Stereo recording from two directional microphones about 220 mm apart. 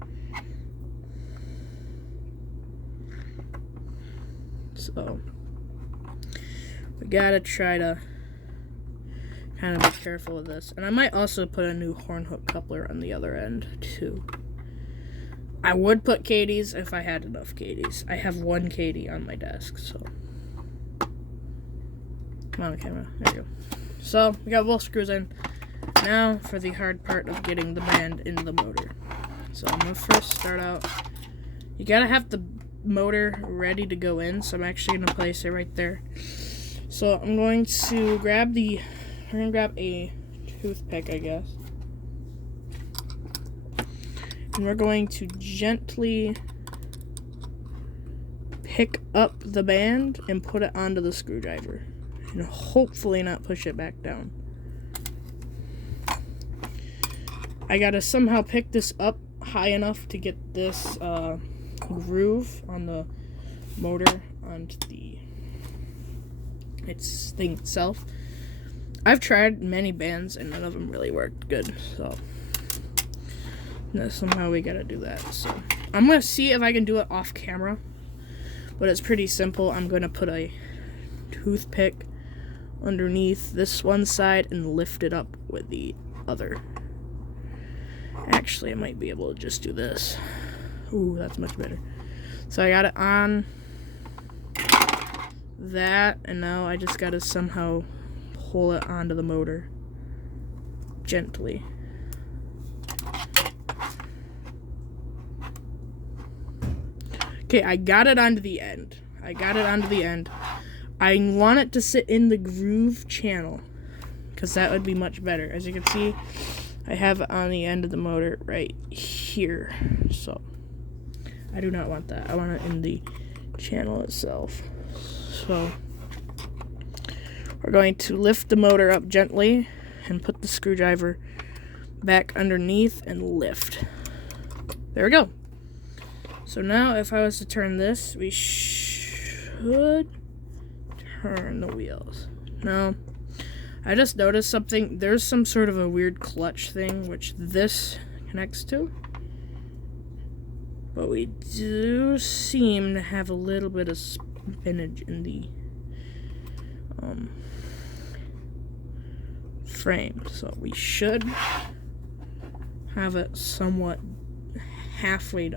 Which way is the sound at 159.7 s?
55° left (ahead or behind).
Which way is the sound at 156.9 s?
55° left (ahead or behind).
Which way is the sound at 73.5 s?
50° left (ahead or behind).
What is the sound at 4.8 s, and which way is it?
Speech, 50° left (ahead or behind).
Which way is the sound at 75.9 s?
45° left (ahead or behind).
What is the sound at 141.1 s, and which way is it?
Speech, 55° left (ahead or behind).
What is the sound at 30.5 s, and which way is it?
Speech, 50° left (ahead or behind).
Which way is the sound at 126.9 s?
45° left (ahead or behind).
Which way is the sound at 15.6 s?
45° left (ahead or behind).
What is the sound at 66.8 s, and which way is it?
Speech, 40° left (ahead or behind).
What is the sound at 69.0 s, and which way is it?
Speech, 50° left (ahead or behind).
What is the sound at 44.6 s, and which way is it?
Speech, 35° left (ahead or behind).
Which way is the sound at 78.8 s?
45° left (ahead or behind).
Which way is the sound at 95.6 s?
50° left (ahead or behind).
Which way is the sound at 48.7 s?
45° left (ahead or behind).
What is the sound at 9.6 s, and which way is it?
Speech, 50° left (ahead or behind).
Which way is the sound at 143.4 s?
50° left (ahead or behind).